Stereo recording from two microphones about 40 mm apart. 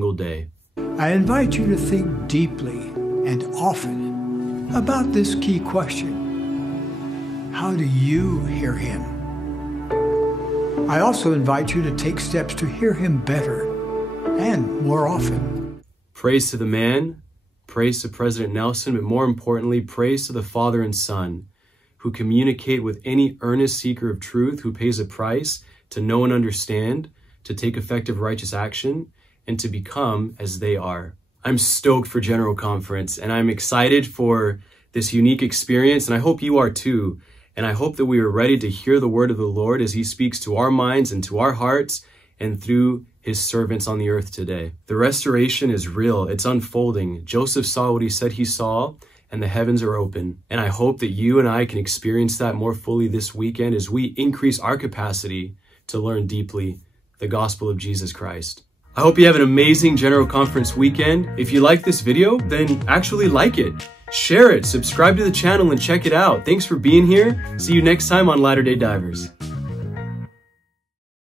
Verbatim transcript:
day. I invite you to think deeply and often about this key question. How do you hear Him? I also invite you to take steps to hear Him better and more often. Praise to the man, praise to President Nelson, but more importantly, praise to the Father and Son, who communicate with any earnest seeker of truth who pays a price to know and understand, to take effective righteous action, and to become as they are. I'm stoked for General Conference, and I'm excited for this unique experience, and I hope you are too. And I hope that we are ready to hear the word of the Lord as He speaks to our minds and to our hearts and through His servants on the earth today. The restoration is real. It's unfolding. Joseph saw what he said he saw, and the heavens are open. And I hope that you and I can experience that more fully this weekend as we increase our capacity to learn deeply the gospel of Jesus Christ. I hope you have an amazing General Conference weekend. If you like this video, then actually like it. Share it, subscribe to the channel, and check it out. Thanks for being here. See you next time on Latter-day Divers.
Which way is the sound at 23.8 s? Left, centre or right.
Centre.